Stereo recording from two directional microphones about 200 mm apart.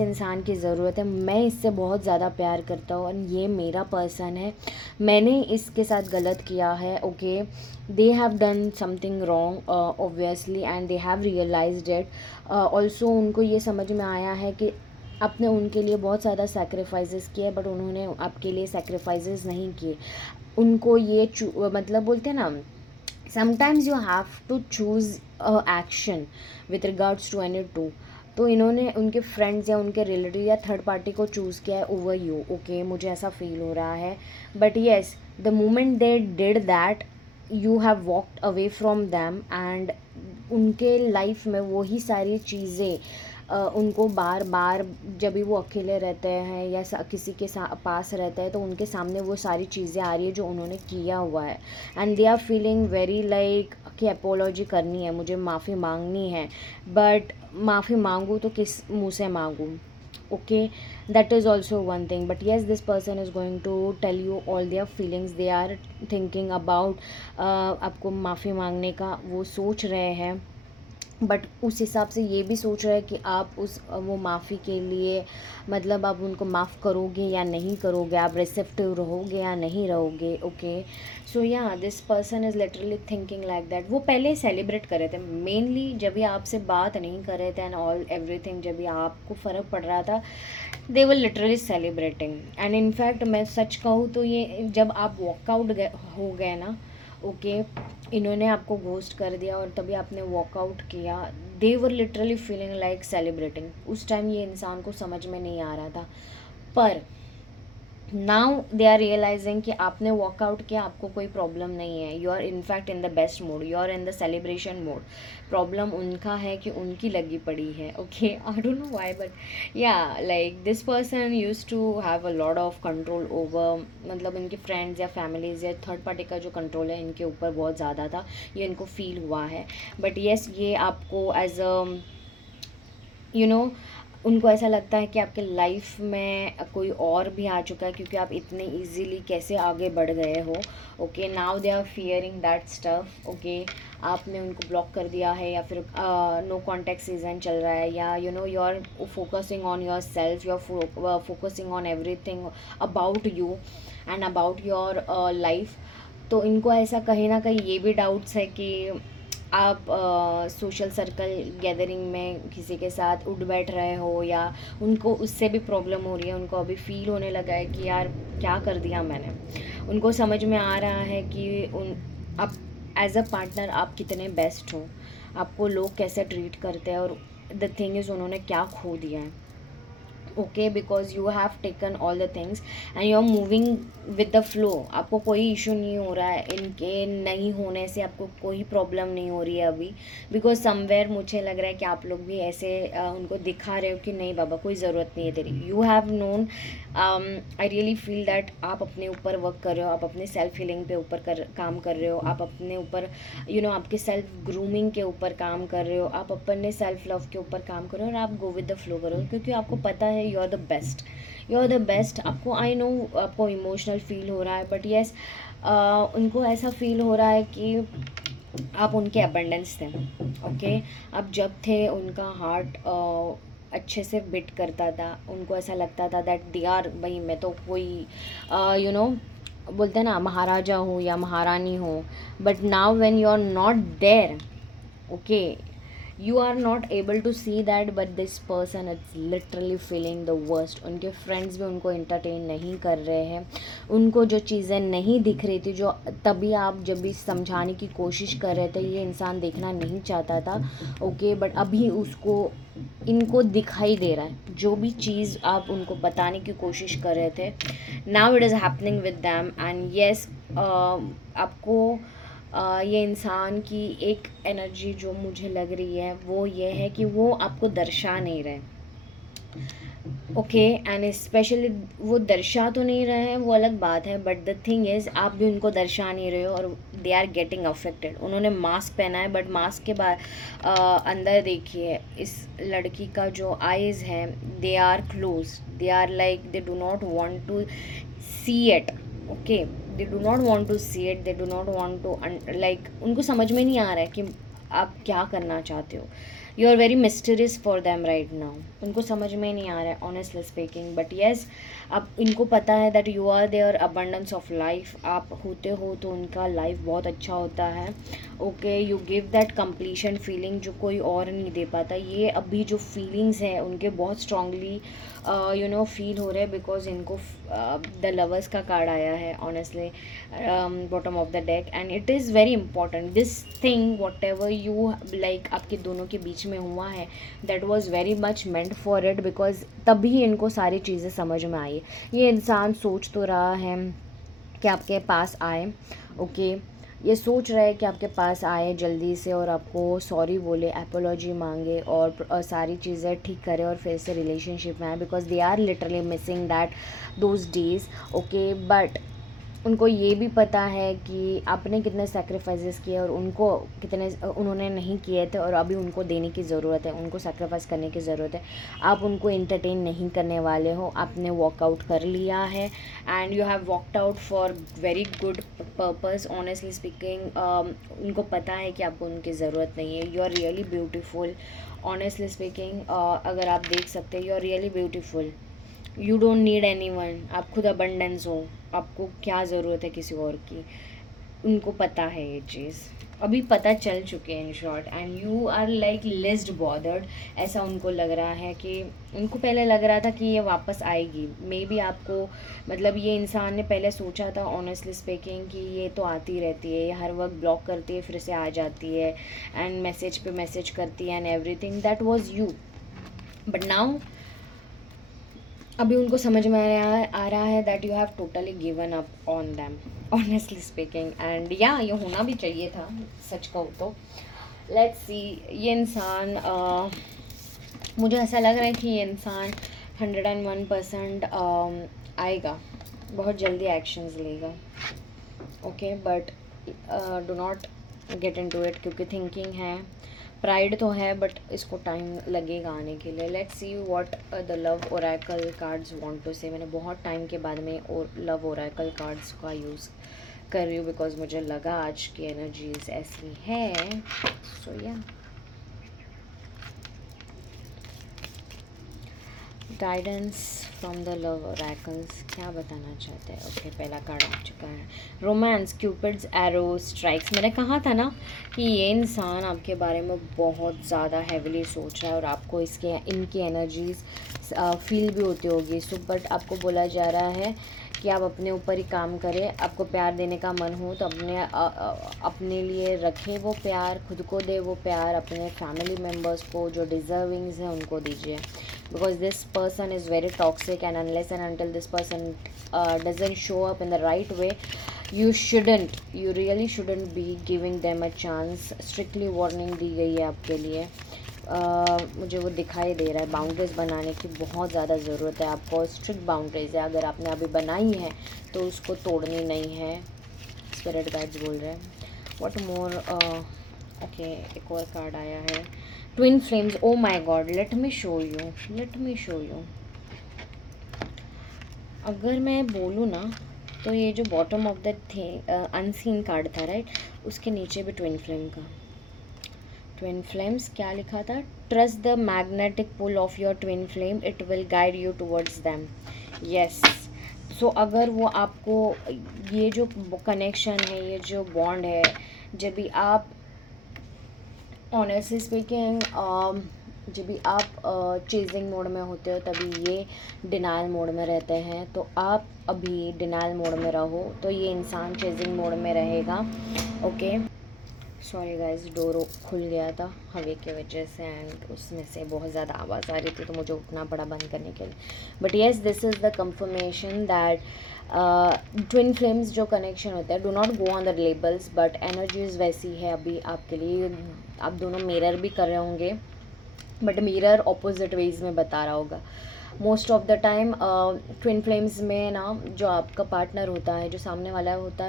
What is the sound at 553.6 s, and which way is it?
Speech, 20° left (ahead or behind).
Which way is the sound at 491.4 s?
5° left (ahead or behind).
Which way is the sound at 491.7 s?
15° left (ahead or behind).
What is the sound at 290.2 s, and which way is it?
A woman's voice, 35° left (ahead or behind).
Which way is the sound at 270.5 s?
35° left (ahead or behind).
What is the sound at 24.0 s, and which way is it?
A woman's voice, 20° left (ahead or behind).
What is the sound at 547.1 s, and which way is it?
A woman's voice, 40° left (ahead or behind).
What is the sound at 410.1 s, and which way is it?
A woman's voice, 35° left (ahead or behind).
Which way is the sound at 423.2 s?
30° left (ahead or behind).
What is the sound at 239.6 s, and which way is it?
Speech, 20° left (ahead or behind).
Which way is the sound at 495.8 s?
20° left (ahead or behind).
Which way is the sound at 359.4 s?
20° left (ahead or behind).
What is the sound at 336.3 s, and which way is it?
Speech, 20° left (ahead or behind).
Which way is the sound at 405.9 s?
30° left (ahead or behind).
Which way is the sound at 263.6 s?
35° left (ahead or behind).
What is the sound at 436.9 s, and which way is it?
Speech, 25° left (ahead or behind).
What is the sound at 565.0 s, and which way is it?
Speech, 25° left (ahead or behind).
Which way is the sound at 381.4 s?
35° left (ahead or behind).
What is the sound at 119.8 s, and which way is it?
A woman's voice, 30° left (ahead or behind).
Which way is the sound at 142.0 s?
45° left (ahead or behind).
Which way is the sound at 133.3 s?
30° left (ahead or behind).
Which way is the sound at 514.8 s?
30° left (ahead or behind).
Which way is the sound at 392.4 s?
30° left (ahead or behind).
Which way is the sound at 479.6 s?
25° left (ahead or behind).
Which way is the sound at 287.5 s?
40° left (ahead or behind).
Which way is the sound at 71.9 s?
20° left (ahead or behind).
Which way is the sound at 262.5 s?
35° left (ahead or behind).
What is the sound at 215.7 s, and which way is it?
Speech, 35° left (ahead or behind).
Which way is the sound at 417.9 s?
25° left (ahead or behind).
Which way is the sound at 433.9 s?
20° left (ahead or behind).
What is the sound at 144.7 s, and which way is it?
Speech, 30° left (ahead or behind).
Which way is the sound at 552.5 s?
30° left (ahead or behind).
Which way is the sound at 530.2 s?
30° left (ahead or behind).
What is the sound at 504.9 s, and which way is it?
A woman's voice, 35° left (ahead or behind).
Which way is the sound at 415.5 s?
35° left (ahead or behind).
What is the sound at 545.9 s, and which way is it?
Speech, 25° left (ahead or behind).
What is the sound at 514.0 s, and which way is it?
Speech, 30° left (ahead or behind).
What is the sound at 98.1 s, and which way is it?
A woman's voice, 30° left (ahead or behind).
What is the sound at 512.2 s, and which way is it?
A woman's voice, 35° left (ahead or behind).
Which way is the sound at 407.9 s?
40° left (ahead or behind).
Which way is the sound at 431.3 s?
25° left (ahead or behind).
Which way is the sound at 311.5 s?
35° left (ahead or behind).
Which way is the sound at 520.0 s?
30° left (ahead or behind).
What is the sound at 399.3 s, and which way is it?
Speech, 30° left (ahead or behind).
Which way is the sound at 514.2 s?
15° left (ahead or behind).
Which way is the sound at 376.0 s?
35° left (ahead or behind).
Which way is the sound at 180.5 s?
30° left (ahead or behind).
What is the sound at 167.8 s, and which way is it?
A woman's voice, 30° left (ahead or behind).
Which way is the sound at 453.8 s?
35° left (ahead or behind).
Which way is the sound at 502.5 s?
10° left (ahead or behind).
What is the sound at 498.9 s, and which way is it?
Speech, 5° left (ahead or behind).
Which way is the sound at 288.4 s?
40° left (ahead or behind).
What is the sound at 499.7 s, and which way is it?
Speech, 20° left (ahead or behind).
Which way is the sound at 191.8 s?
30° left (ahead or behind).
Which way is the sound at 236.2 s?
20° left (ahead or behind).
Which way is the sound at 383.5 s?
35° left (ahead or behind).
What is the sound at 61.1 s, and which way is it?
A woman's voice, 20° left (ahead or behind).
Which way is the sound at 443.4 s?
20° left (ahead or behind).